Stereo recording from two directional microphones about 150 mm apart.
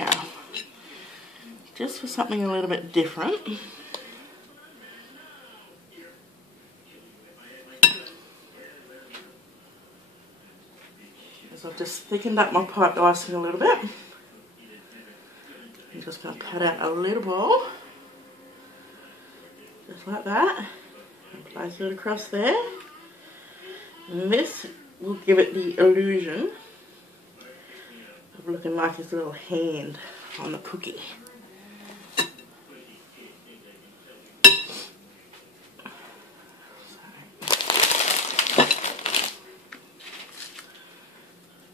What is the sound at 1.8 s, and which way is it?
Speech, centre (ahead or behind).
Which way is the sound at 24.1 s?
10° right (ahead or behind).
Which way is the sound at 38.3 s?
50° left (ahead or behind).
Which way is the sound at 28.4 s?
15° right (ahead or behind).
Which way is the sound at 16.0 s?
20° right (ahead or behind).